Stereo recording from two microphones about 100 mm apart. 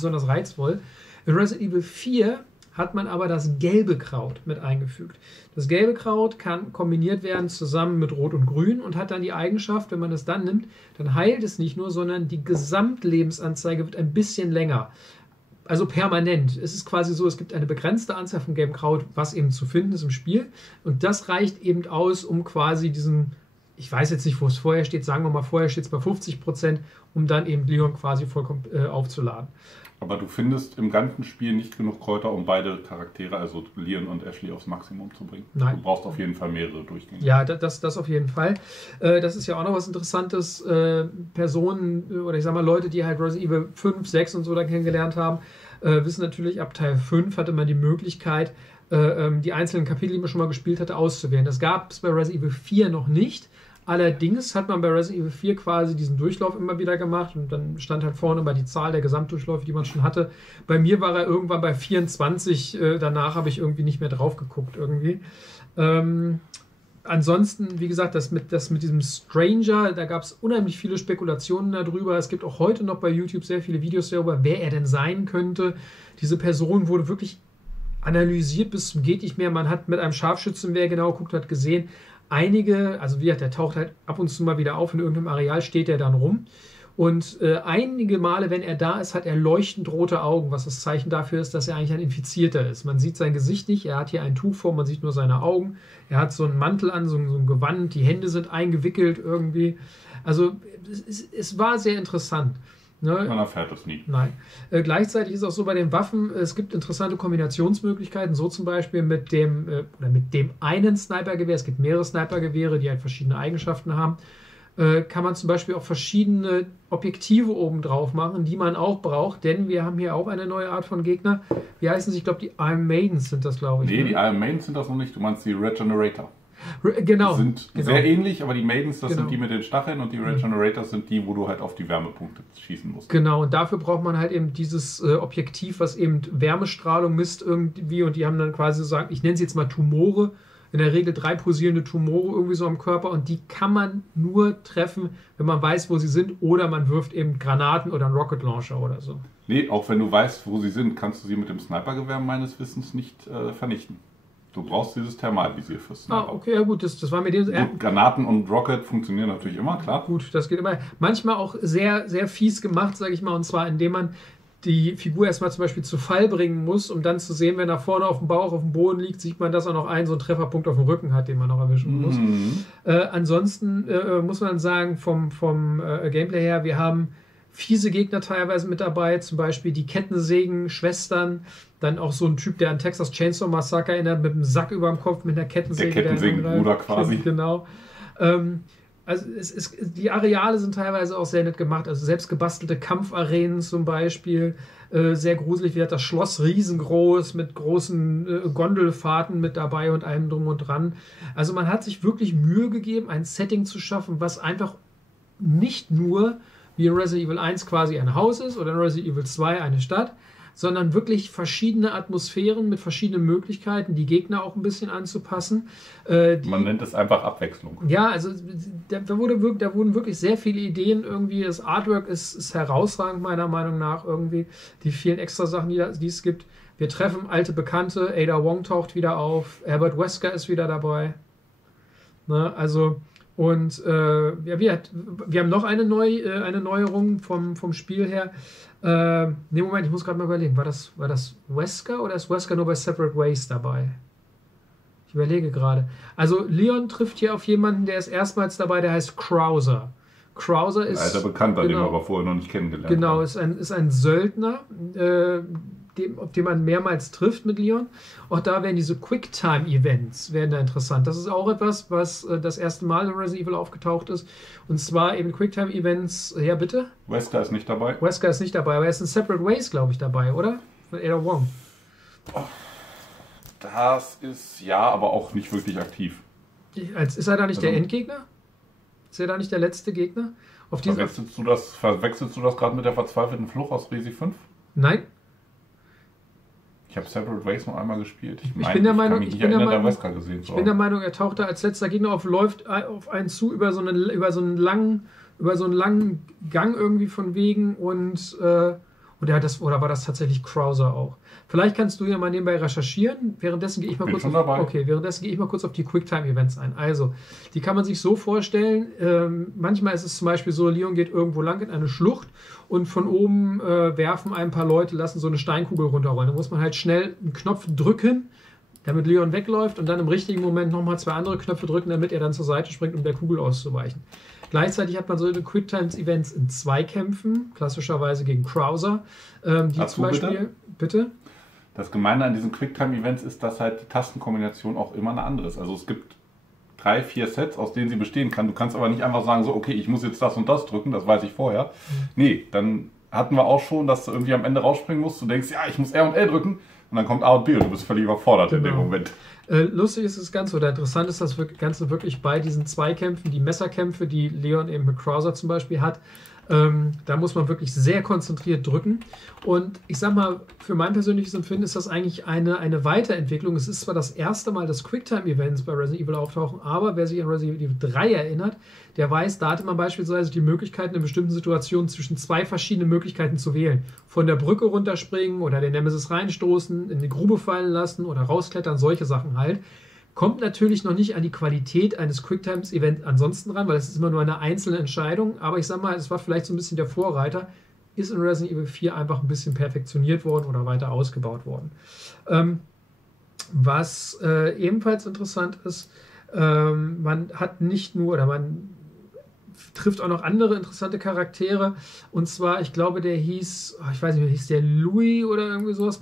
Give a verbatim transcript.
besonders reizvoll. In Resident Evil vier hat man aber das gelbe Kraut mit eingefügt. Das gelbe Kraut kann kombiniert werden zusammen mit Rot und Grün und hat dann die Eigenschaft, wenn man es dann nimmt, dann heilt es nicht nur, sondern die Gesamtlebensanzeige wird ein bisschen länger. Also permanent. Es ist quasi so, es gibt eine begrenzte Anzahl von gelbem Kraut, was eben zu finden ist im Spiel. Und das reicht eben aus, um quasi diesen, ich weiß jetzt nicht, wo es vorher steht, sagen wir mal, vorher steht es bei fünfzig Prozent, um dann eben Leon quasi vollkommen äh, aufzuladen. Aber du findest im ganzen Spiel nicht genug Kräuter, um beide Charaktere, also Leon und Ashley, aufs Maximum zu bringen. Nein. Du brauchst auf jeden Fall mehrere Durchgänge. Ja, das, das auf jeden Fall. Äh, das ist ja auch noch was Interessantes. Äh, Personen oder ich sag mal Leute, die halt Resident Evil fünf, sechs und so dann kennengelernt haben, äh, wissen natürlich, ab Teil fünf hatte man die Möglichkeit, äh, die einzelnen Kapitel, die man schon mal gespielt hatte, auszuwählen. Das gab es bei Resident Evil vier noch nicht. Allerdings hat man bei Resident Evil vier quasi diesen Durchlauf immer wieder gemacht und dann stand halt vorne mal die Zahl der Gesamtdurchläufe, die man schon hatte. Bei mir war er irgendwann bei vierundzwanzig, äh, danach habe ich irgendwie nicht mehr drauf geguckt irgendwie. Ähm, ansonsten, wie gesagt, das mit, das mit diesem Stranger, da gab es unheimlich viele Spekulationen darüber. Es gibt auch heute noch bei YouTube sehr viele Videos darüber, wer er denn sein könnte. Diese Person wurde wirklich analysiert bis zum geht nicht mehr. Man hat mit einem Scharfschützengewehr genau geguckt, hat gesehen, einige, also wie gesagt, der taucht halt ab und zu mal wieder auf, in irgendeinem Areal steht er dann rum. Und äh, einige Male, wenn er da ist, hat er leuchtend rote Augen, was das Zeichen dafür ist, dass er eigentlich ein Infizierter ist. Man sieht sein Gesicht nicht, er hat hier ein Tuch vor, man sieht nur seine Augen. Er hat so einen Mantel an, so, so ein Gewand, die Hände sind eingewickelt irgendwie. Also es, es war sehr interessant. Ne? Man erfährt das nie. Nein. Äh, gleichzeitig ist auch so bei den Waffen, es gibt interessante Kombinationsmöglichkeiten, so zum Beispiel mit dem, äh, oder mit dem einen Snipergewehr, es gibt mehrere Snipergewehre, die halt verschiedene Eigenschaften haben, äh, kann man zum Beispiel auch verschiedene Objektive oben drauf machen, die man auch braucht, denn wir haben hier auch eine neue Art von Gegner. Wie heißen sie? Ich glaube, die Iron Maidens sind das, glaube ich. Nee, ne? Die Iron Maidens sind das noch nicht, du meinst die Regenerator. Re genau. Die sind genau. sehr ähnlich, aber die Maidens, das genau. sind die mit den Stacheln und die Regenerators sind die, wo du halt auf die Wärmepunkte schießen musst. Genau, und dafür braucht man halt eben dieses äh, Objektiv, was eben Wärmestrahlung misst irgendwie und die haben dann quasi so, ich nenne es jetzt mal Tumore, in der Regel drei pulsierende Tumore irgendwie so am Körper und die kann man nur treffen, wenn man weiß, wo sie sind oder man wirft eben Granaten oder einen Rocket Launcher oder so. Nee, auch wenn du weißt, wo sie sind, kannst du sie mit dem Snipergewehr meines Wissens nicht äh, vernichten. Du brauchst dieses Thermalvisier für Sniper. Ah, okay, ja gut, das, das war mir dem... Äh, Granaten und Rocket funktionieren natürlich immer, klar. Gut, das geht immer. Manchmal auch sehr, sehr fies gemacht, sage ich mal, und zwar indem man die Figur erstmal zum Beispiel zu Fall bringen muss, um dann zu sehen, wenn er vorne auf dem Bauch, auf dem Boden liegt, sieht man, dass er noch einen so einen Trefferpunkt auf dem Rücken hat, den man noch erwischen muss. Mhm. Äh, ansonsten äh, muss man sagen, vom, vom äh, Gameplay her, wir haben fiese Gegner teilweise mit dabei, zum Beispiel die Kettensägen-Schwestern, dann auch so ein Typ, der an Texas Chainsaw Massacre erinnert, mit einem Sack über dem Kopf, mit einer Kettensäge. Der Kettensägenbruder quasi. Genau. Ähm, also es ist, die Areale sind teilweise auch sehr nett gemacht, also selbst gebastelte Kampfarenen zum Beispiel, äh, sehr gruselig, wie hat das Schloss riesengroß, mit großen äh, Gondelfahrten mit dabei und allem drum und dran. Also man hat sich wirklich Mühe gegeben, ein Setting zu schaffen, was einfach nicht nur wie in Resident Evil eins quasi ein Haus ist oder in Resident Evil zwei eine Stadt, sondern wirklich verschiedene Atmosphären mit verschiedenen Möglichkeiten, die Gegner auch ein bisschen anzupassen. Äh, die, Man nennt es einfach Abwechslung. Ja, also da, da, wurde wirklich, da wurden wirklich sehr viele Ideen irgendwie. Das Artwork ist, ist herausragend meiner Meinung nach irgendwie. Die vielen extra Sachen, die, die es gibt. Wir treffen alte Bekannte. Ada Wong taucht wieder auf. Herbert Wesker ist wieder dabei. Ne, also und äh, ja, wir, wir haben noch eine, Neu, äh, eine Neuerung vom, vom Spiel her. Äh, ne, Moment, ich muss gerade mal überlegen. War das, war das Wesker oder ist Wesker nur bei Separate Ways dabei? Ich überlege gerade. Also Leon trifft hier auf jemanden, der ist erstmals dabei, der heißt Krauser. Krauser ist... Ein alter Bekannter, genau, den wir aber vorher noch nicht kennengelernt genau, haben. Genau, ist ein, ist ein Söldner, äh, dem, auf den man mehrmals trifft mit Leon. Auch da werden diese Quicktime-Events werden da interessant. Das ist auch etwas, was äh, das erste Mal in Resident Evil aufgetaucht ist. Und zwar eben Quicktime-Events. Ja, bitte? Wesker ist nicht dabei. Wesker ist nicht dabei, aber er ist in Separate Ways, glaube ich, dabei, oder? Von Ada Wong. Oh, das ist, ja, aber auch nicht wirklich aktiv. Als, ist er da nicht also, der Endgegner? Ist er da nicht der letzte Gegner? Auf verwechselst, du das, verwechselst du das gerade mit der verzweifelten Flucht aus Resi fünf? Nein. Ich habe Separate Ways noch einmal gespielt. Ich, mein, ich bin der Meinung, ich, ich, bin der, Meinung der, gesehen, ich bin der Meinung, er taucht da als letzter Gegner auf, läuft auf einen zu über so, eine, über so einen langen, über so einen langen Gang irgendwie von wegen und äh, oder, hat das, oder war das tatsächlich Krauser auch? Vielleicht kannst du ja mal nebenbei recherchieren. Währenddessen gehe ich mal bin kurz auf, okay, währenddessen gehe ich mal kurz auf die Quicktime-Events ein. Also, die kann man sich so vorstellen. Ähm, manchmal ist es zum Beispiel so, Leon geht irgendwo lang in eine Schlucht und von oben äh, werfen ein paar Leute, lassen so eine Steinkugel runterrollen. Da muss man halt schnell einen Knopf drücken, damit Leon wegläuft und dann im richtigen Moment nochmal zwei andere Knöpfe drücken, damit er dann zur Seite springt, um der Kugel auszuweichen. Gleichzeitig hat man so Quicktime-Events in Zweikämpfen, klassischerweise gegen Krauser. Ähm, die Dazu zum Beispiel, bitte? bitte? Das Gemeine an diesen Quicktime-Events ist, dass halt die Tastenkombination auch immer eine andere ist. Also es gibt drei, vier Sets, aus denen sie bestehen kann. Du kannst aber nicht einfach sagen, so okay, ich muss jetzt das und das drücken, das weiß ich vorher. Mhm. Nee, dann hatten wir auch schon, dass du irgendwie am Ende rausspringen musst. Du denkst, ja, ich muss R und L drücken. Und dann kommt A und B und du bist völlig überfordert genau. in dem Moment. Äh, lustig ist das Ganze, oder interessant ist das Ganze wirklich bei diesen Zweikämpfen, die Messerkämpfe, die Leon eben mit Krauser zum Beispiel hat. Ähm, da muss man wirklich sehr konzentriert drücken. Und ich sag mal, für mein persönliches Empfinden ist das eigentlich eine, eine Weiterentwicklung. Es ist zwar das erste Mal, dass Quicktime-Events bei Resident Evil auftauchen, aber wer sich an Resident Evil drei erinnert, der weiß, da hatte man beispielsweise die Möglichkeit, in bestimmten Situationen zwischen zwei verschiedenen Möglichkeiten zu wählen. Von der Brücke runterspringen oder den Nemesis reinstoßen, in die Grube fallen lassen oder rausklettern, solche Sachen halt. Kommt natürlich noch nicht an die Qualität eines Quicktime-Events ansonsten ran, weil es ist immer nur eine einzelne Entscheidung. Aber ich sag mal, es war vielleicht so ein bisschen der Vorreiter. Ist in Resident Evil vier einfach ein bisschen perfektioniert worden oder weiter ausgebaut worden. Ähm, was äh, ebenfalls interessant ist, ähm, man hat nicht nur, oder man trifft auch noch andere interessante Charaktere. Und zwar, ich glaube, der hieß, ich weiß nicht mehr, hieß der Louis oder irgendwie sowas.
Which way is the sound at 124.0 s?
20° right (ahead or behind).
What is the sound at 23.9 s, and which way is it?
Speech, 5° right (ahead or behind).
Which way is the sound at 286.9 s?
10° right (ahead or behind).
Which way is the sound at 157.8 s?
15° right (ahead or behind).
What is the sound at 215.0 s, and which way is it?
Speech, centre (ahead or behind).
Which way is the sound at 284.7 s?
Centre (ahead or behind).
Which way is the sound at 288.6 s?
Centre (ahead or behind).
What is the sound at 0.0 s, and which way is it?
Speech, centre (ahead or behind).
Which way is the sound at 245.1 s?
5° right (ahead or behind).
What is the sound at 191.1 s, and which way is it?
Speech, centre (ahead or behind).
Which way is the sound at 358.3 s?
Centre (ahead or behind).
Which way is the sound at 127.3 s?
15° right (ahead or behind).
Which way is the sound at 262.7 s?
Centre (ahead or behind).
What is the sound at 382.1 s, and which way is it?
Speech, centre (ahead or behind).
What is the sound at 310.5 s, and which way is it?
Speech, centre (ahead or behind).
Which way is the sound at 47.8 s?
5° right (ahead or behind).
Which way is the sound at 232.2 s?
5° right (ahead or behind).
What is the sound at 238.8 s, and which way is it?
Speech, 5° right (ahead or behind).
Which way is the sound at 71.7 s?
5° right (ahead or behind).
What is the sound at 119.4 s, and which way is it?
Speech, 5° right (ahead or behind).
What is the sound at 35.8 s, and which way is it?
Speech, 10° right (ahead or behind).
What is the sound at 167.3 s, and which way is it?
Speech, centre (ahead or behind).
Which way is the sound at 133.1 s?
5° right (ahead or behind).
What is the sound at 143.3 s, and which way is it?
Speech, centre (ahead or behind).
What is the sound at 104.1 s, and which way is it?
Speech, 5° right (ahead or behind).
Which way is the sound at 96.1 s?
5° right (ahead or behind).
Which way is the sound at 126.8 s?
5° right (ahead or behind).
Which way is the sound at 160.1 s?
Centre (ahead or behind).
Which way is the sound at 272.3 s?
5° right (ahead or behind).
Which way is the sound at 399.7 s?
5° right (ahead or behind).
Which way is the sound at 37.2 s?
5° right (ahead or behind).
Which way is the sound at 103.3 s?
20° right (ahead or behind).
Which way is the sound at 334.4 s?
15° right (ahead or behind).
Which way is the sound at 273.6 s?
10° right (ahead or behind).